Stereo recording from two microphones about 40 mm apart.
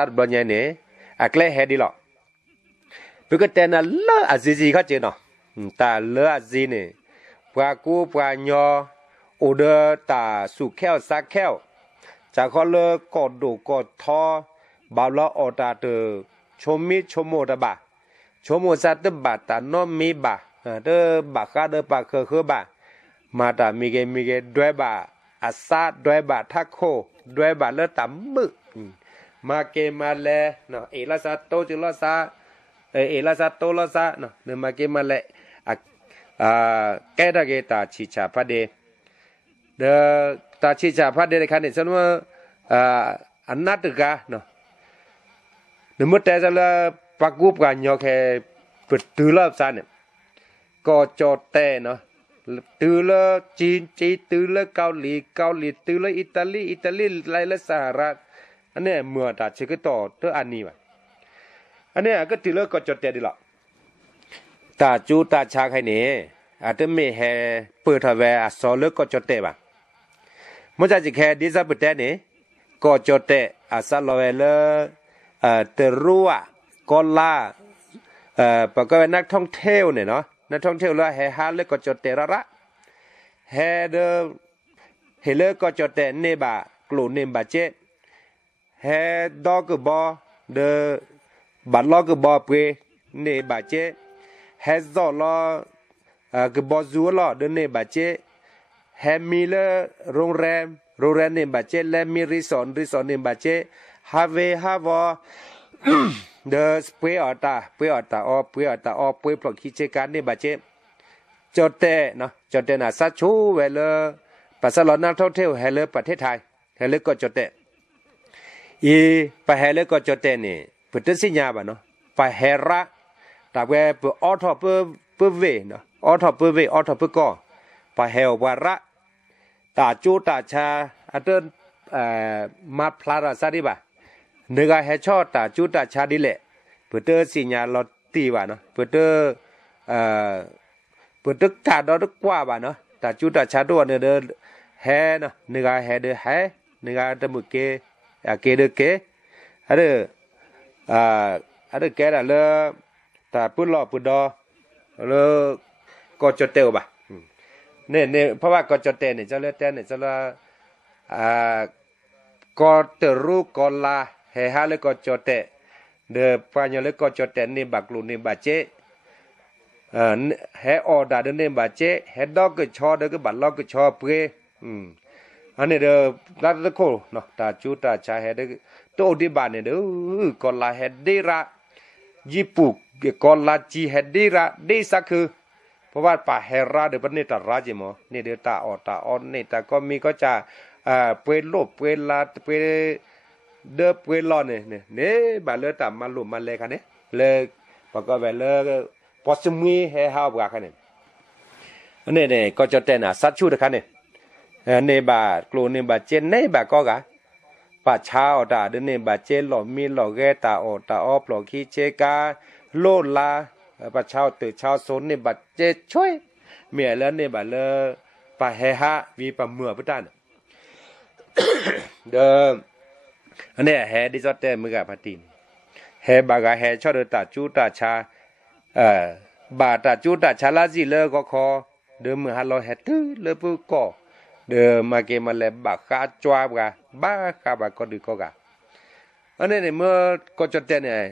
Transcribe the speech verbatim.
บอลใหญ่เนี่ยอ่ะแกล้เฮดีหรอเพื่อแต่น่ะเลืออาจีจีเขาเจอเนาะแต่เลืออาจีเนี่ยปลากูปลาญอโอเดอร์ตาสุแควซักแควจากเขาเลือกอดดูกอดทอบาลออตาเตอชมมิชมโมตาบะชมโมซัตบะตานอมมีบะเดอบะคาเดปะเคอเคอบะมาตามีเกมีเกด้วยบะอาซาด้วยบะทักโคด้วยบะเลือตำมึกมาเกมาเลเนาะเอลาซาโตจิลาซาเอเอลาซาโตลาซาเนาะเดมาเกมาเลอ่ะอ่าแกตะเกตาชิชาพะเดเดตาชิชาพะเดในคันนี้ฉันว่าอ่าอันนัดกะเนาะเดมุตแต่จะละปักกุบกันยอแค่ปิดตื้อละซะเนี่ยก็จอดแต่เนาะตื้อละจีนจีนตื้อละเกาหลีเกาหลีตื้อละอิตาลีอิตาลีไล่ละสหรัฐอันนี้เมื่อตัดเช็คต่อเท่าอันนี้ว่ะอันนี้ก็ตื้อละก็จอดแต่ดีละตาจูตาชาใครเนี่ยอาจจะไม่แห่เปิดทวีอาสอเลิกก็จอดแต่ว่ะมันจะจะแค่ดิซาบุตรเนี่ยก็จอดแต่อาสาลอยเลเอ่อเตรัวกอล่าเอ่อปกตินักท่องเที่ยวเนี่ยเนาะนักท่องเที่ยวแล้วแห่ฮาเลิกก็จอดแต่ละละแห่เดอเฮเลิกก็จอดแต่เนบากลุ่มเนบาเจแห่ดอกบอเดอบัดลอกบอเปเนบาเจแห่ซอลอเอ่อกบอซัวลอเดเนบาเจแห่มีเลโรงแรมโรงแรมเนบาเจและมีรีสอร์ทรีสอร์ทเนบาเจฮาเวฮาวอเดอสเปอตาเปอตาออเปอตาออเปปลอกคิเจการเนบาเจจอดแต่เนาะจอดแต่น่ะซัชชูเวลปัสสาวะนักท่องเที่ยวเฮเลประเทศไทยเฮเลก็จอดแต่อีไปเฮเลก็จอดแต่นี่เปิดสิญญาบ่เนาะไปเฮระตาเวเปออทอเปเปเวเนาะออทอเปเวออทอเปก็ไปเฮวาระตาจูตาชาอันเดินเอ่อมาพลาราซาดิบ่เนื้อเฮชอตาจูตาชาดิเละเปิดสิญญาลอตีบ่เนาะเปิดเอ่อเปิดกาดอดกว่าบ่เนาะตาจูตาชาตัวเนื้อเฮเนาะเนื้อเฮเดเฮเนื้อตะมุเกอะเกเดเกอะเดอ่าอะเดแกดะเลตาปุ้นลอปุดอเลก็จดเตวบ่เนี่ยเนี่ยเพราะว่าก็จดเตเนี่ยจะเลือดแต่เนี่ยจะละอ่าก็เตรูก็ลาเฮฮาเลก็จดเตเดปานยเลก็จดเตนี่บักลูนี่บาเจเอ่อเฮออดาเดนี่บาเจเฮดอกก็ชอเดก็บัดลอกก็ชอเปอืมอันนี้เดลาตะโคเนาะตาจูตาชาเฮเดโตดิบานเนี่ยเด้อก็ลาเฮดีระญี่ปุ่นก็ลาจีเฮดีระดีสักคือเพราะว่าป่าเฮราเดี๋ยวนี้ตาราจิมอนี่เดี๋ยวตาออตาออนนี่แต่ก็มีก็จะอ่าเปโลเปลาเปเดเปลอนเนี่ยเนี่ยเนี่ยบาเลตามาลุมาเลกันเนี่ยเลยปก็แบบเลยพอสมีเฮฮาวกันเนี่ยอันนี้เนี่ยก็จะเต้นอ่ะสัตว์ชูดกันเนี่ยเนี่ยบากลูเนี่ยบาเจนเนี่ยบาก็กะป่าชาออตาเดี๋ยวนี้บาเจนหล่อมีหล่อแกตาออตาออปหล่อขี้เชกาโลลาป่าชาวตื่นชาวโซนเนี่ยบาเจช่วยเมียแล้วเนี่ยบาเลป่าเฮฮาวีป่าเมื่อพุทธานเดิมอันนี้เฮดิจอดเตมือกับพัตินเฮบากาเฮชอบเดินตาจูตาชาเอ่อบาตาจูตาชาลาจิเลก็คอเดิมมือฮัลโหลเฮตื้อเลปุก็เดิมมาเกมาเลบากาจวาบกาบ้าคาบากอดีก็กาอันนี้เนี่ยเมื่อก็จดเตเนี่ย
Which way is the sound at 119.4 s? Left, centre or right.
Centre.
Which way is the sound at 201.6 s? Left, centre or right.
Right.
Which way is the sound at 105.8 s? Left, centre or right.
Centre.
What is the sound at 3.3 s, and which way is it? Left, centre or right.
A man's voice, centre.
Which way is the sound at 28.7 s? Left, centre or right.
Right.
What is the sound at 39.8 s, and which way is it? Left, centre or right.
A man's voice, centre.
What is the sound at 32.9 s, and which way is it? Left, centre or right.
A man's voice, right.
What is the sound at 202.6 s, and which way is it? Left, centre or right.
A man's voice, right.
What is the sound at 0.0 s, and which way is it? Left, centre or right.
Speech, right.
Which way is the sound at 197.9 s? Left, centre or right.
Right.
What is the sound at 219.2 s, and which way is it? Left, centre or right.
A man's voice, right.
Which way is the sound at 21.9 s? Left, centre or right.
Right.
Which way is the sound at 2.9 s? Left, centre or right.
Right.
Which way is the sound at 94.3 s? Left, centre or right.
Centre.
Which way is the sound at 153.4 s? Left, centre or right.
Centre.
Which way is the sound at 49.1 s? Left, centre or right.
Centre.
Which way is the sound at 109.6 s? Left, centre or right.
Centre.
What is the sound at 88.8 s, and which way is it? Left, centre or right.
A man's voice, right.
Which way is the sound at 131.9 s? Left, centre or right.
Right.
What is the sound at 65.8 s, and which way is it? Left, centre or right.
A man's voice, right.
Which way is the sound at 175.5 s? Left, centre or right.
Centre.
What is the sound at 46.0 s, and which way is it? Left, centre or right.
Speech, centre.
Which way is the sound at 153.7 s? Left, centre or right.
Centre.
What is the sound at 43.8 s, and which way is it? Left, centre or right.
Speech, centre.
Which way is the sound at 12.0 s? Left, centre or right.
Centre.